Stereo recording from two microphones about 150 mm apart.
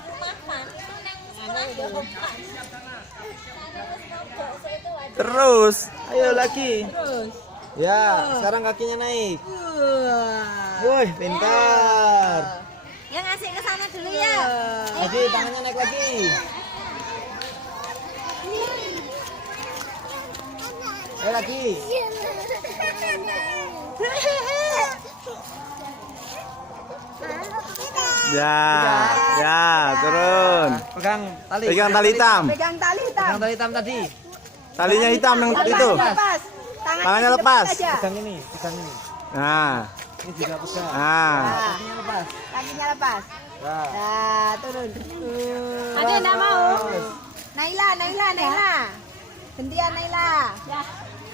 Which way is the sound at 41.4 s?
15° right (ahead or behind).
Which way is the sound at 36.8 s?
15° right (ahead or behind).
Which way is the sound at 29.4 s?
15° left (ahead or behind).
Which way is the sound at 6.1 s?
5° right (ahead or behind).